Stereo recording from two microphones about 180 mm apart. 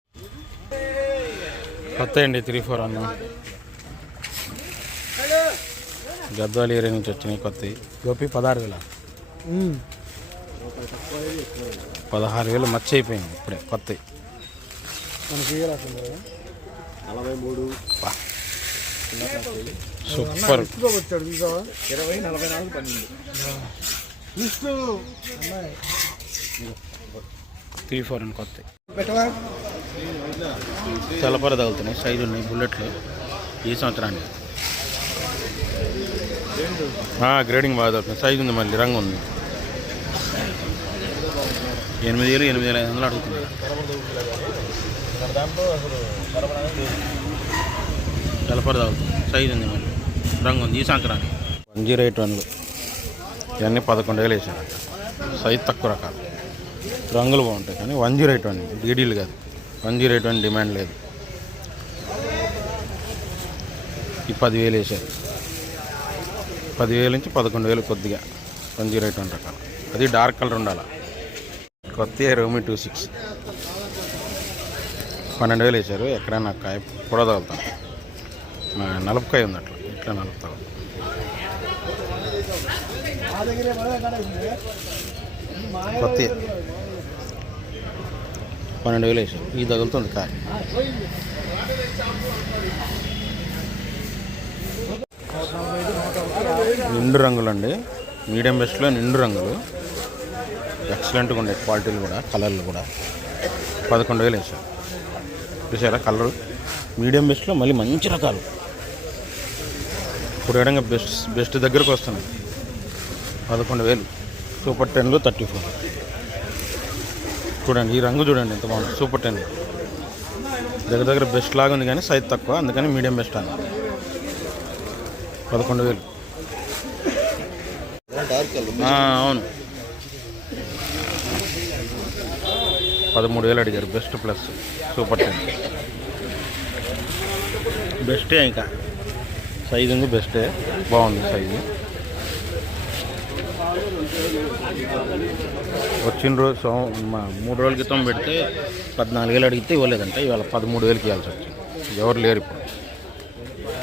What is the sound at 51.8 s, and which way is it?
Speech, 15° right (ahead or behind).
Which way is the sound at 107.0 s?
20° right (ahead or behind).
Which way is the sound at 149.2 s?
15° right (ahead or behind).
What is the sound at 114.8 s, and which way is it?
Speech, 20° right (ahead or behind).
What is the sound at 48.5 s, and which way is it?
A man's voice, centre (ahead or behind).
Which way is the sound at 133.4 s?
5° right (ahead or behind).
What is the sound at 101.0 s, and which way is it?
Speech, 10° right (ahead or behind).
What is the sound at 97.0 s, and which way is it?
Speech, 20° right (ahead or behind).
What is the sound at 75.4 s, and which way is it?
A man's voice, 10° right (ahead or behind).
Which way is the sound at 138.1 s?
15° right (ahead or behind).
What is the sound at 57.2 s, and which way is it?
A man's voice, 30° right (ahead or behind).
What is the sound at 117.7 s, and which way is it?
A man's voice, 5° right (ahead or behind).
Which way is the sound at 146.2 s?
20° right (ahead or behind).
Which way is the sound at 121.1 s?
5° right (ahead or behind).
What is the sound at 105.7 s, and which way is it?
Speech, 5° right (ahead or behind).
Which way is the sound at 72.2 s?
10° right (ahead or behind).